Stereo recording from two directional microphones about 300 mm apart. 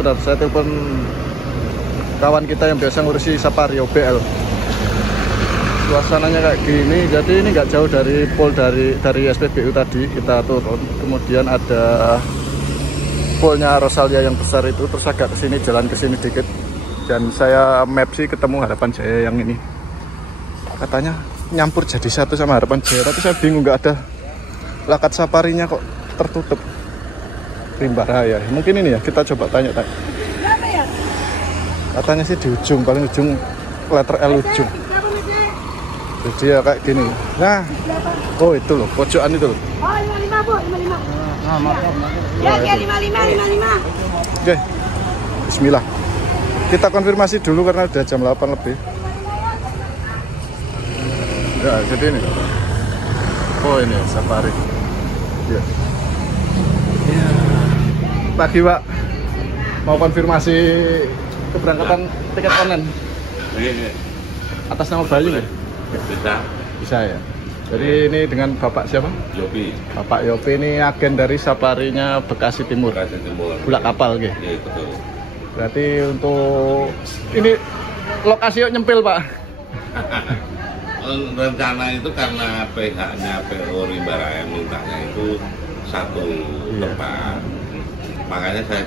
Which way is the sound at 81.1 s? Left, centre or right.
Centre.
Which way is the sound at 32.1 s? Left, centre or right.
Centre.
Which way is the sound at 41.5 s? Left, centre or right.
Centre.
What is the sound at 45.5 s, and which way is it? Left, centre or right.
Speech, centre.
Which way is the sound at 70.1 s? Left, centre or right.
Centre.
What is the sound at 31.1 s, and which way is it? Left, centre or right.
Vehicle, right.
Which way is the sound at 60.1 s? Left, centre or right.
Centre.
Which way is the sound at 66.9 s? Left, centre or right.
Centre.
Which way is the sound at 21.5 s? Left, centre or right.
Centre.